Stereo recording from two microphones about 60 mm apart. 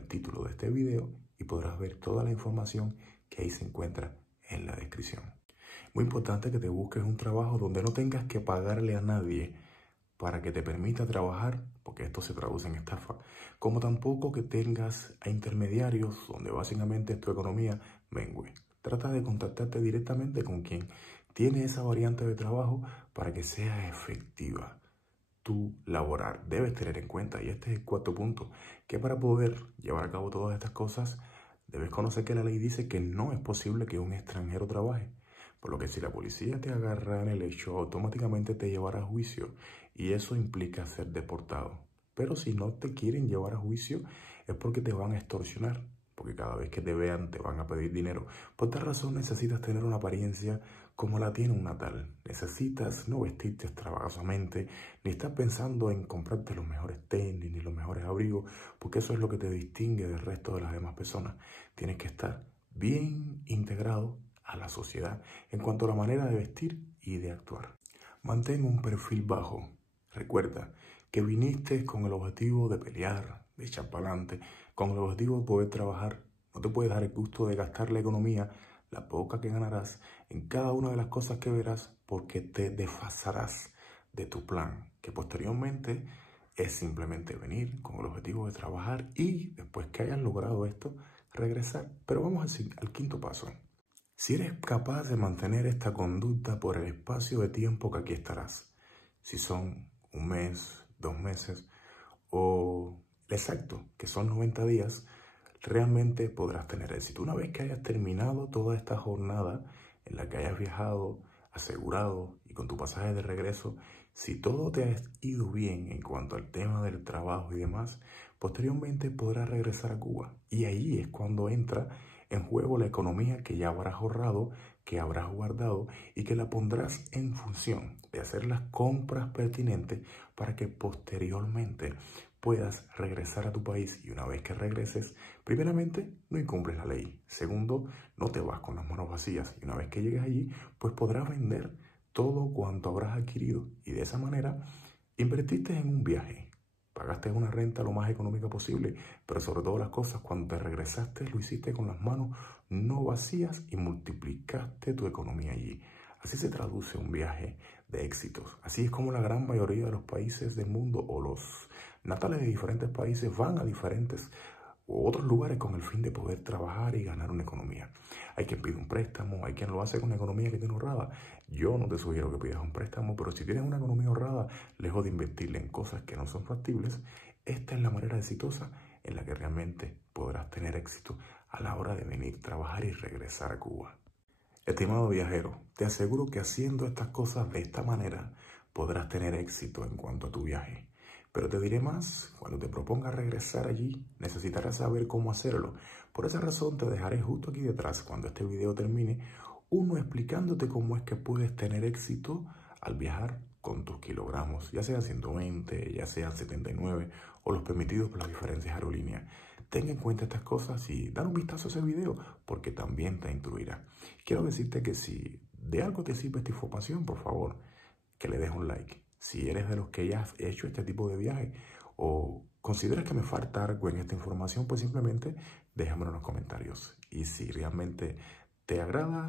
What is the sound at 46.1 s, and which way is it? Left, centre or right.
Speech, right.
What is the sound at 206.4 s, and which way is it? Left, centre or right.
Speech, right.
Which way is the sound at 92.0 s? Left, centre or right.
Right.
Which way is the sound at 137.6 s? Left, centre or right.
Right.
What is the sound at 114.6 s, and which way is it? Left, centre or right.
Speech, right.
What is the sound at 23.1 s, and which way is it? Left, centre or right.
Speech, right.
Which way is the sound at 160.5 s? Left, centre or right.
Right.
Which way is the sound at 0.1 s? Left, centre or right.
Right.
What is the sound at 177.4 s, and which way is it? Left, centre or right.
Speech, right.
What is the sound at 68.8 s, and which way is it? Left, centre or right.
Speech, right.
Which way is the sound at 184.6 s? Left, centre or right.
Right.